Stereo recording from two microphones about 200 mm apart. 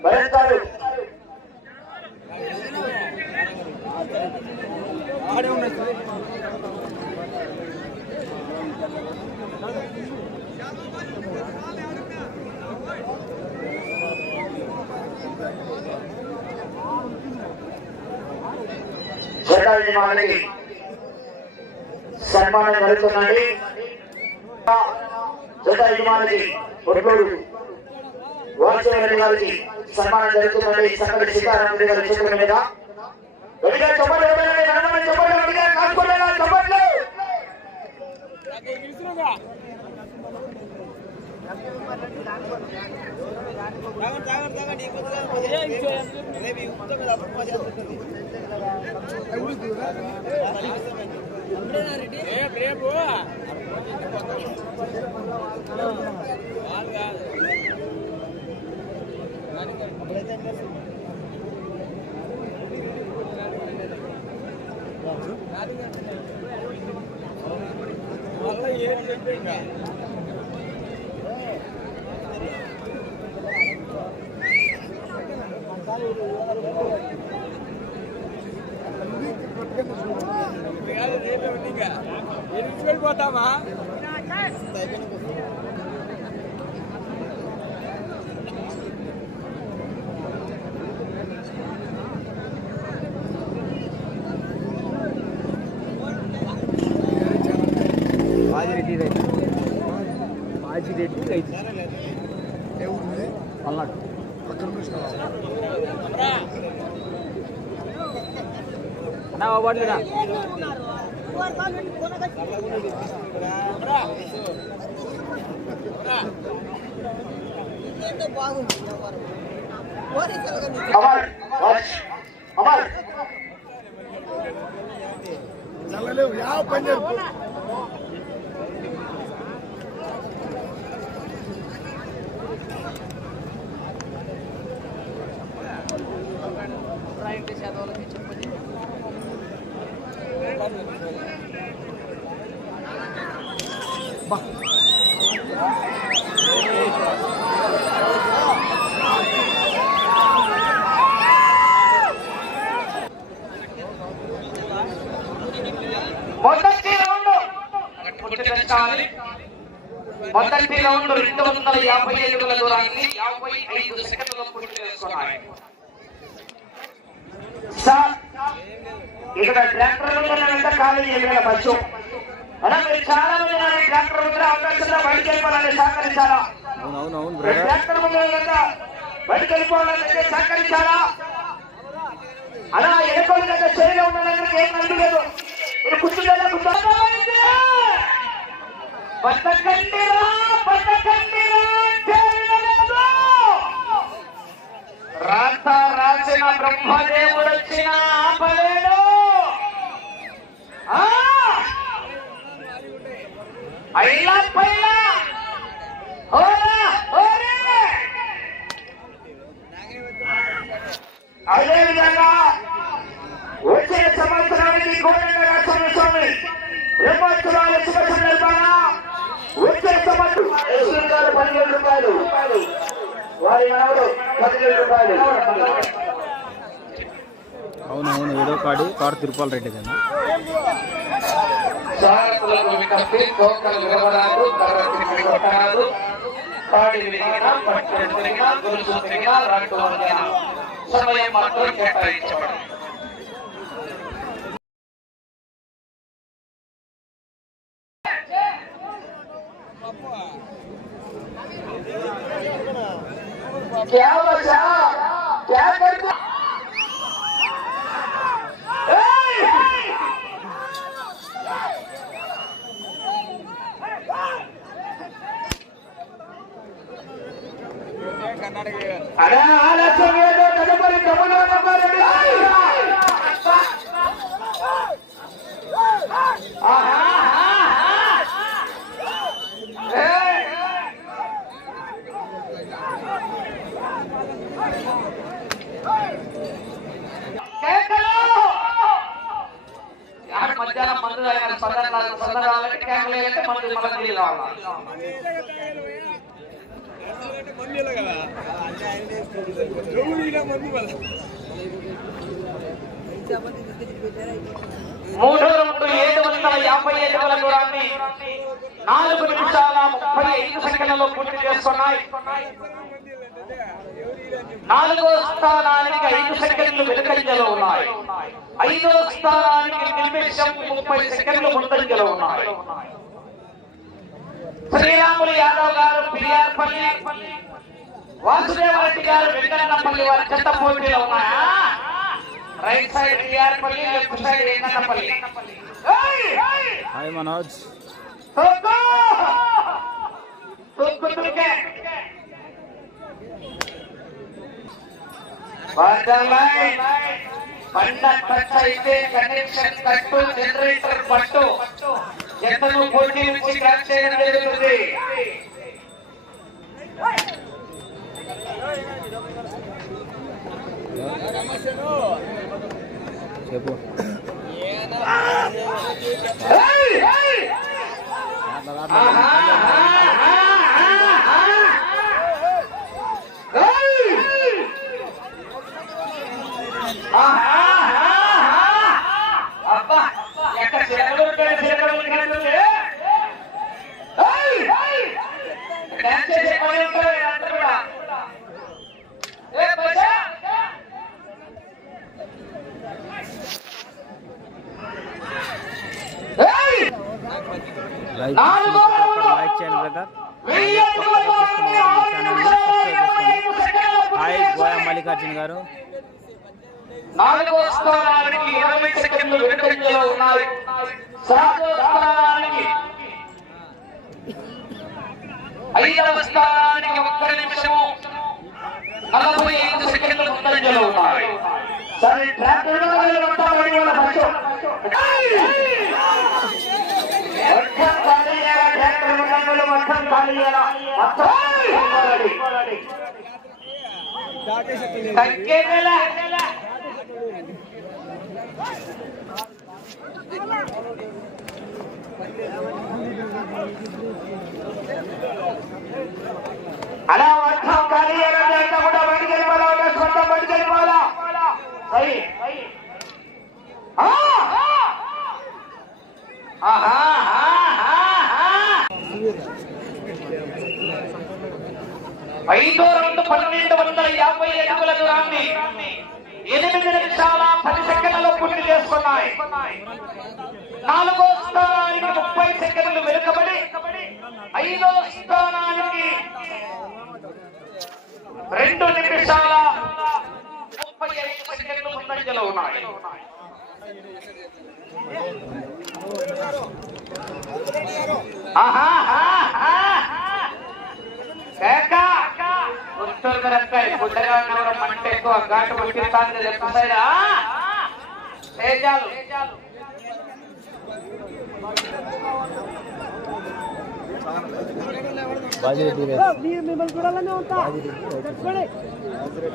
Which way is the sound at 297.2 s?
50° right (ahead or behind).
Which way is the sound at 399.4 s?
5° right (ahead or behind).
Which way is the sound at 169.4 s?
30° left (ahead or behind).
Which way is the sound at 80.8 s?
35° left (ahead or behind).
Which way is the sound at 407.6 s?
Centre (ahead or behind).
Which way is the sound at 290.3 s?
25° left (ahead or behind).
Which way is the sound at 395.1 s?
Centre (ahead or behind).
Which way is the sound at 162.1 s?
30° left (ahead or behind).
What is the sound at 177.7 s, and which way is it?
A man's voice, 30° left (ahead or behind).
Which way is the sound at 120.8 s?
10° right (ahead or behind).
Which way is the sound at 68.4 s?
35° left (ahead or behind).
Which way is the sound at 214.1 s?
40° left (ahead or behind).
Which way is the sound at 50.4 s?
35° left (ahead or behind).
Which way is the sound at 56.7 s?
30° left (ahead or behind).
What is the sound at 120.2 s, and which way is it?
Speech, 25° right (ahead or behind).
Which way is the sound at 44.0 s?
40° left (ahead or behind).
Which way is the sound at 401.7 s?
Centre (ahead or behind).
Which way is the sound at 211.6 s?
40° left (ahead or behind).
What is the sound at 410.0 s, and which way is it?
A man's voice, 25° left (ahead or behind).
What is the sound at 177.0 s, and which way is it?
Speech, 10° right (ahead or behind).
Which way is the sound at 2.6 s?
40° left (ahead or behind).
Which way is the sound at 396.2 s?
25° left (ahead or behind).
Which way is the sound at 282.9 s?
Centre (ahead or behind).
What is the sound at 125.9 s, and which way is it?
Speech, 5° right (ahead or behind).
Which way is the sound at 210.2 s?
Centre (ahead or behind).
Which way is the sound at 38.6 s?
30° left (ahead or behind).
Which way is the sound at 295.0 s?
50° right (ahead or behind).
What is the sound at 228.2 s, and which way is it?
Speech, centre (ahead or behind).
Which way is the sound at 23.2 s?
10° right (ahead or behind).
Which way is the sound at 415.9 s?
Centre (ahead or behind).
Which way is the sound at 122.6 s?
20° left (ahead or behind).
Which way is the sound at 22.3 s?
10° right (ahead or behind).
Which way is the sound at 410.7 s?
25° left (ahead or behind).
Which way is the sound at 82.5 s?
30° left (ahead or behind).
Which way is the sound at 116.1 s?
30° left (ahead or behind).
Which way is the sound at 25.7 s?
10° right (ahead or behind).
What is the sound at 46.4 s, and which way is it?
Speech, 40° left (ahead or behind).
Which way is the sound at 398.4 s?
25° left (ahead or behind).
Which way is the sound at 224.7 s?
30° left (ahead or behind).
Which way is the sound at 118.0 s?
25° right (ahead or behind).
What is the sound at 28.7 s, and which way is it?
A man's voice, 10° right (ahead or behind).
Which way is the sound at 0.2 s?
10° right (ahead or behind).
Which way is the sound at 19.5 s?
10° right (ahead or behind).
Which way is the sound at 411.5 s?
Centre (ahead or behind).